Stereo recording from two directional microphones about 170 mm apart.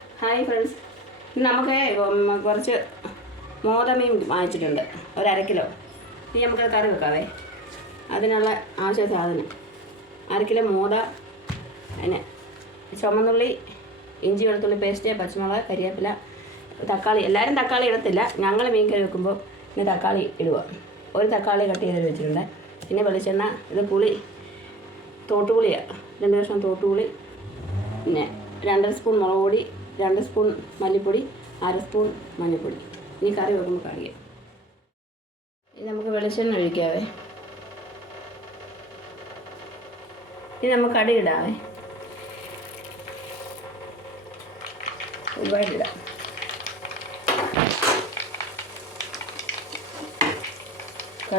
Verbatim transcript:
Hi friends, ഇന്ന് നമുക്ക് കുറച്ച് മോതമീൻ വാങ്ങിച്ചിട്ടുണ്ട്, ഒരു അര കിലോ. ഇനി നമുക്ക് കറി വെക്കാവേ. അതിനുള്ള ആവശ്യ സാധനം അര കിലോ മോത, പിന്നെ ചുമന്നുള്ളി, ഇഞ്ചി വെളുത്തുള്ളി പേസ്റ്റ്, പച്ചമുളക്, കരിവേപ്പില, തക്കാളി. എല്ലാവരും തക്കാളി ഇടത്തില്ല, ഞങ്ങൾ മീൻ കറി വെക്കുമ്പോൾ പിന്നെ തക്കാളി ഇടുക. ഒരു തക്കാളി കട്ട് ചെയ്ത് വെച്ചിട്ടുണ്ട്. പിന്നെ വെളിച്ചെണ്ണ, ഇത് പുളി, തോട്ടുപുളിയാണ്, രണ്ട് കഷ്ണം തോട്ടുപുളി, പിന്നെ രണ്ടര സ്പൂൺ മുളക് പൊടി, രണ്ട് സ്പൂൺ മല്ലിപ്പൊടി, അര സ്പൂൺ മഞ്ഞൾപ്പൊടി. ഇനി കറി വെക്കുമ്പോൾ കാണിക്കാം. ഇനി നമുക്ക് വെളിച്ചെണ്ണ ഒഴിക്കാവേ. ഇനി നമുക്ക് കടി ഇടാവേ. ഒരുപാടിടാം.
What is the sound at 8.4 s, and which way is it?
A woman's voice, 25° left (ahead or behind).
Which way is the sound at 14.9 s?
20° left (ahead or behind).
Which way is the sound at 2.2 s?
35° left (ahead or behind).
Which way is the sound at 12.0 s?
40° left (ahead or behind).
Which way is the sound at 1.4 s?
25° left (ahead or behind).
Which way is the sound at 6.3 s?
90° left.